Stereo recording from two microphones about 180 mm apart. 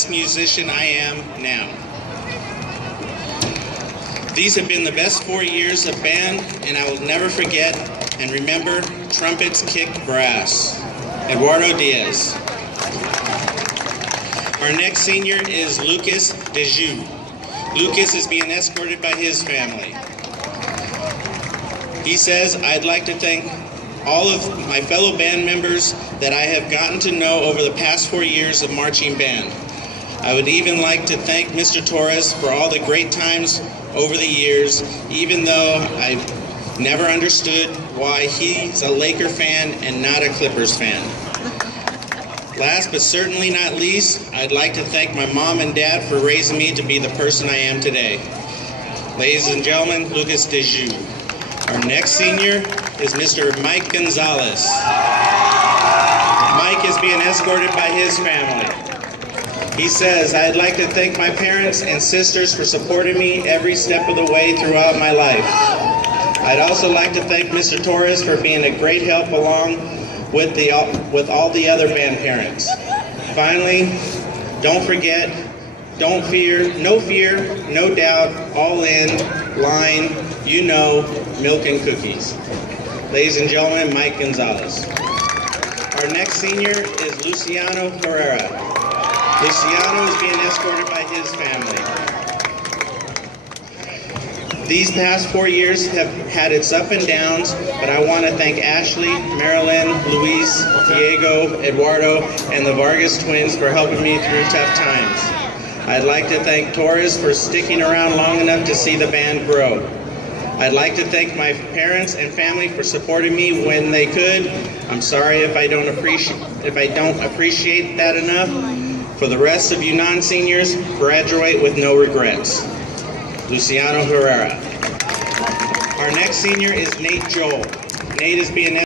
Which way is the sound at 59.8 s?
55° left (ahead or behind).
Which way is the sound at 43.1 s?
55° left (ahead or behind).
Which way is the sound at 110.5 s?
55° left (ahead or behind).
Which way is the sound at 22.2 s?
50° left (ahead or behind).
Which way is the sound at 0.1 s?
55° left (ahead or behind).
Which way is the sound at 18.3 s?
55° left (ahead or behind).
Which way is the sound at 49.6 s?
55° left (ahead or behind).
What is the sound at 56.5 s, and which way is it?
A man's voice, 50° left (ahead or behind).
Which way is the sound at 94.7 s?
50° left (ahead or behind).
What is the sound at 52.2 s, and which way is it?
A man's voice, 55° left (ahead or behind).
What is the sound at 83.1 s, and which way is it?
Speech, 50° left (ahead or behind).